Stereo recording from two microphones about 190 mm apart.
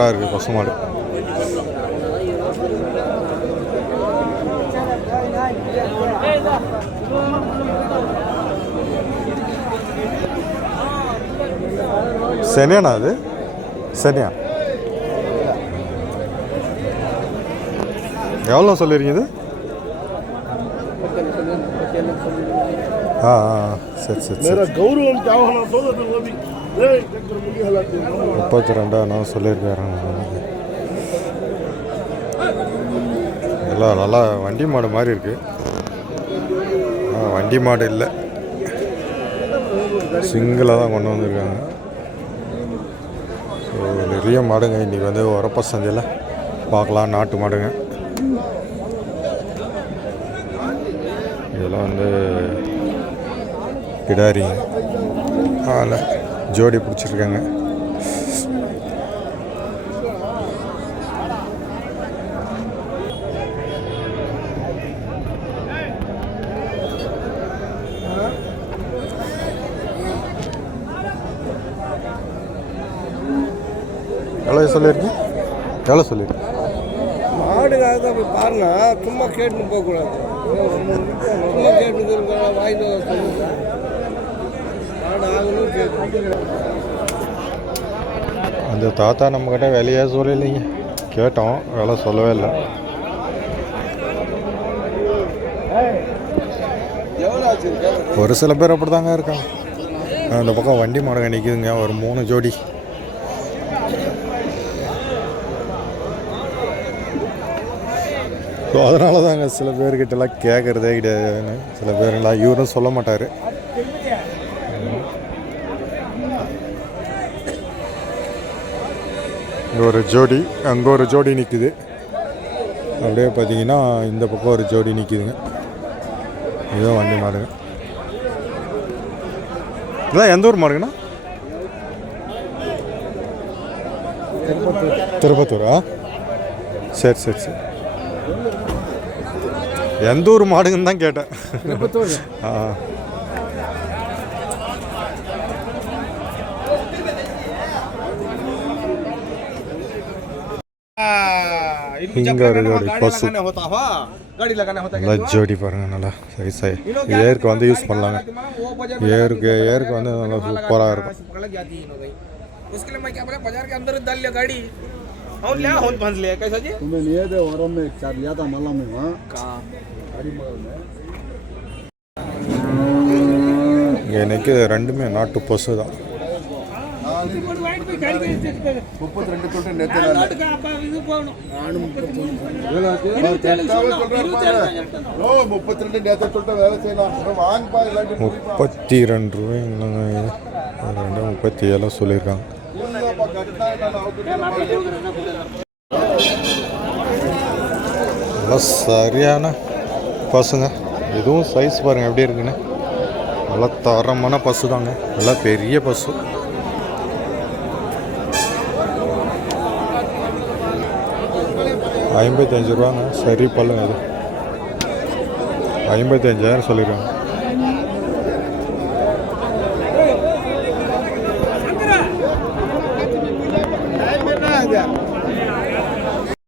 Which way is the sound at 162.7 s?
55° right (ahead or behind).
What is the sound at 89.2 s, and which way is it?
Speech, 15° right (ahead or behind).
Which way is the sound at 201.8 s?
15° right (ahead or behind).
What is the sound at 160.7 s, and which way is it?
Speech, 25° right (ahead or behind).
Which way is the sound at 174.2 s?
10° right (ahead or behind).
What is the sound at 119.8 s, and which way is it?
Speech, 10° left (ahead or behind).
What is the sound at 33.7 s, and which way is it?
A man's voice, centre (ahead or behind).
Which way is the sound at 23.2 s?
15° right (ahead or behind).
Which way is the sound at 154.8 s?
5° left (ahead or behind).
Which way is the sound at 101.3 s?
5° right (ahead or behind).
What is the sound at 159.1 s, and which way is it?
Speech, 35° right (ahead or behind).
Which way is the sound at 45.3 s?
Centre (ahead or behind).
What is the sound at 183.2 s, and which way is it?
A man's voice, 55° right (ahead or behind).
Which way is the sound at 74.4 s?
20° left (ahead or behind).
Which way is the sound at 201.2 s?
35° right (ahead or behind).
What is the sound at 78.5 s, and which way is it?
Speech, 75° left (ahead or behind).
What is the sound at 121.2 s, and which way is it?
Speech, 15° right (ahead or behind).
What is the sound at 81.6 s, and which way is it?
Speech, 70° left (ahead or behind).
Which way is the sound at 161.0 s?
45° right (ahead or behind).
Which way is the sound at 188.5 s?
25° right (ahead or behind).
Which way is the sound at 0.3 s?
Centre (ahead or behind).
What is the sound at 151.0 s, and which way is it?
Wail, 50° left (ahead or behind).